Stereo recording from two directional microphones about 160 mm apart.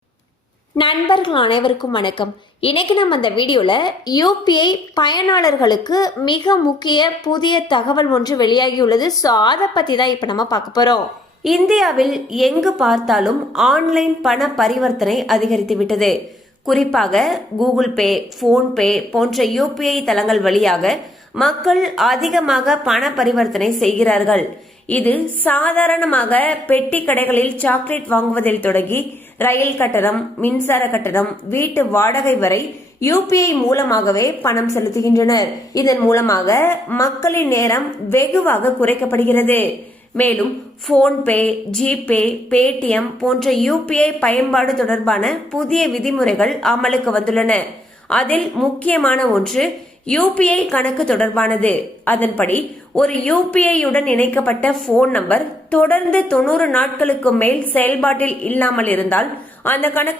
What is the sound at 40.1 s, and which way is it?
Speech, 10° left (ahead or behind).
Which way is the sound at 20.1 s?
Centre (ahead or behind).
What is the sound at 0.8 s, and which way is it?
A woman's voice, 30° left (ahead or behind).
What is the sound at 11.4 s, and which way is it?
A woman's voice, centre (ahead or behind).